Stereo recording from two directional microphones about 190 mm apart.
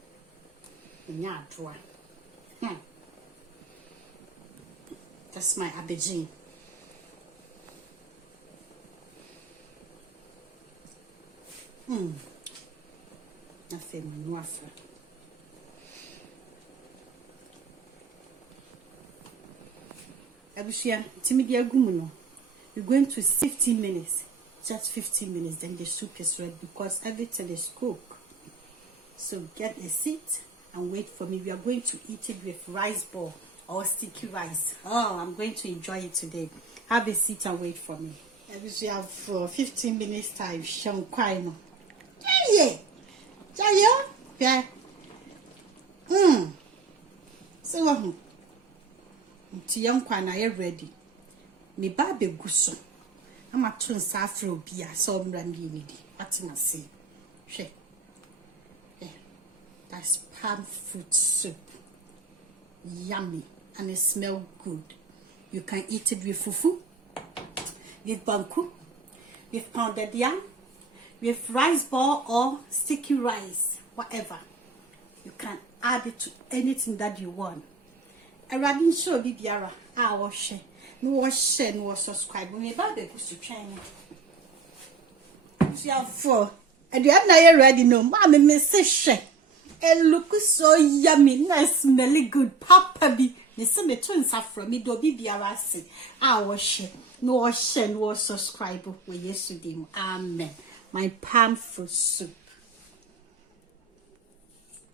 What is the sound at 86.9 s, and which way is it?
A woman's voice, 55° right (ahead or behind).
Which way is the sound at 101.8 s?
30° right (ahead or behind).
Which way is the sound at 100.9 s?
45° right (ahead or behind).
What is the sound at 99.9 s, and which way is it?
A woman's voice, 15° left (ahead or behind).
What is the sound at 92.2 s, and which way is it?
Speech, 25° left (ahead or behind).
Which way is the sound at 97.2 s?
25° left (ahead or behind).